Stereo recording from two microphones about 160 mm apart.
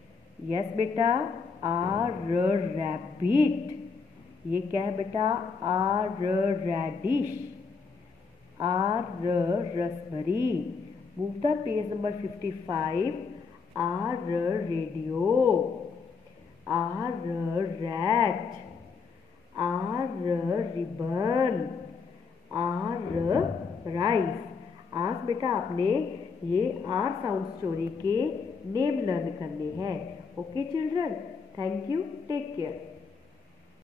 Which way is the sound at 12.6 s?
25° right (ahead or behind).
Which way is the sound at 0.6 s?
20° right (ahead or behind).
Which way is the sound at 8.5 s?
20° right (ahead or behind).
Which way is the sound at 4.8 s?
25° right (ahead or behind).